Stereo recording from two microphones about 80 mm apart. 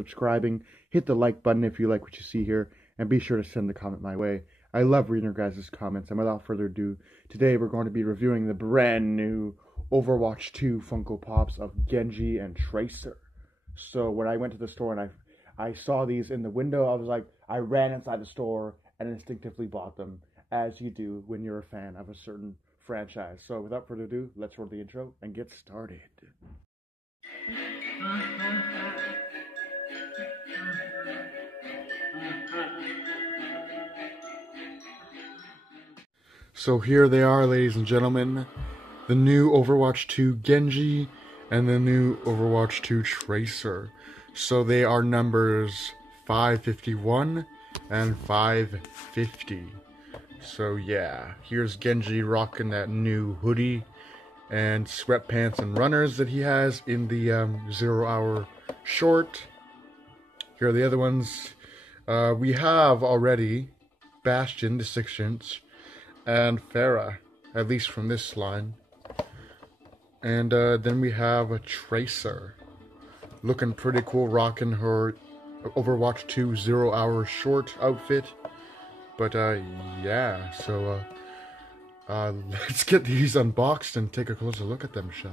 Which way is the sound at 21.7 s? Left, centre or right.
Right.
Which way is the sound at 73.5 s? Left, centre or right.
Right.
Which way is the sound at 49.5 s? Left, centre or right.
Centre.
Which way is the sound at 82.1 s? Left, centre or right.
Centre.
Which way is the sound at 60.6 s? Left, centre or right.
Right.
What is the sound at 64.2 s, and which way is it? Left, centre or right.
Speech, centre.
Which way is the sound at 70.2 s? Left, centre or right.
Right.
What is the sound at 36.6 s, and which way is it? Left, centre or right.
Speech, centre.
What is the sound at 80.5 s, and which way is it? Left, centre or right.
Speech, centre.